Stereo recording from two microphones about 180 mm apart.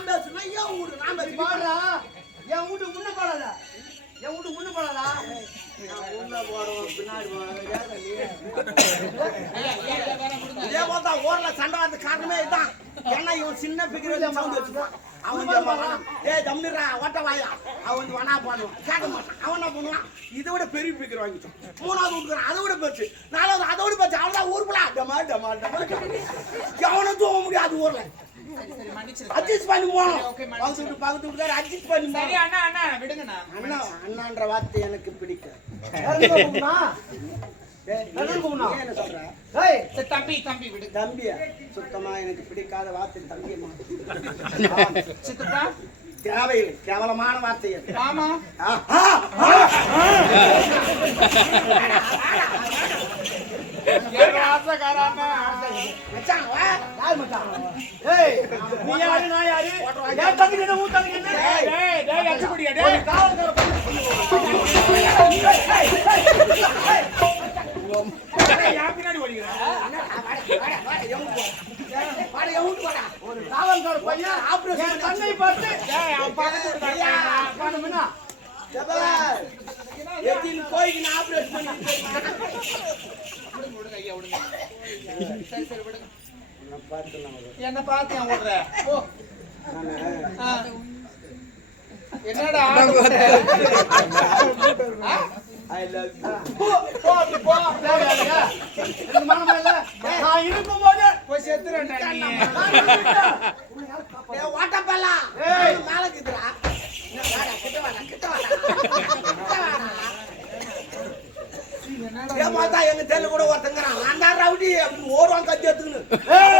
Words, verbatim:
பேசுனா ஏன் வீடு நாம பாடுறா என் வீட்டுக்கு முன்ன போடாத என் வீட்டுக்கு முன்ன போடாதா முன்ன போடுவோம் பின்னாடி இதே போதா ஊர்ல சண்டை வந்து காரணமே இதுதான் ஏன்னா இவன் சின்ன பிகிரில சவுண்ட் வச்சுப்பான் அவன் ஏய் தம்மிடுறா ஓட்ட வாயா அவன் வனா பண்ணுவான் கேட்க மாட்டான் அவன் என்ன பண்ணுவான் இதை விட பெரிய பிகிர் வாங்கிட்டான் மூணாவது விட்டுக்கிறான் அதை விட போச்சு நாலாவது அதை விட போச்சு அவன் தான் ஊருக்குள்ள டமா டமா டமா கவனம் தூங்க முடியாது ஊர்ல அட்ஜஸ்ட் பண்ணி போகணும் பக்கத்து விட்டு பக்கத்து விட்டு அட்ஜஸ்ட் பண்ணி சரி அண்ணா அண்ணா விடுங்கண்ணா அண்ணா அண்ணான்ற வார்த்தை எனக்கு பிடிக்கும் என்ன சொல்ற தம்பி தம்பி விடு தம்பியா சுத்தமா எனக்கு பிடிக்காத வார்த்தை தம்பியம்மா சித்தப்பா தேவையில்லை கேவலமான வார்த்தை ஆமா ஒரு காவல்கார பையன் ஆபரேஷன் தன்னை பார்த்து எத்தின் கோயிலுக்கு நான் ஆபரேஷன் பண்ணி ஐயா விடுங்க சரி சரி விடுங்க என்ன பார்த்து நான் ஓடுற ஓ என்னடா I love you. போ போ போ தேவையா இந்த மனம இல்ல நான் இருக்கும்போது போய் செத்துறேன்டா நீ ஏ வாட்டப்பலா ஏய் மேல கிட்டடா வாடா கிட்ட வாடா கிட்ட வாடா என்னடா ஏ மாதா எங்க தெல்ல கூட ஒருத்தங்கறான் நான் தான் ரவுடி அப்படி ஓடுவான் கத்தி எடுத்துக்கின்னு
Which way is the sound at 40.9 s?
15° left (ahead or behind).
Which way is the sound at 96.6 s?
15° left (ahead or behind).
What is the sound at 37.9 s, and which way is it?
Speech, 15° left (ahead or behind).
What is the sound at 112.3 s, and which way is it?
A man's voice, 15° left (ahead or behind).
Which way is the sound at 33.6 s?
15° left (ahead or behind).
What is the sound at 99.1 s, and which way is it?
Chuckle, 30° left (ahead or behind).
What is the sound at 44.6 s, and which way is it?
Speech, 40° left (ahead or behind).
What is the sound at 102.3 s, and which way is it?
Speech, 40° left (ahead or behind).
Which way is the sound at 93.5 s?
15° left (ahead or behind).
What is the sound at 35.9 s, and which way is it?
Speech, 40° left (ahead or behind).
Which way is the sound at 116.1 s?
40° left (ahead or behind).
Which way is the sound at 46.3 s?
10° left (ahead or behind).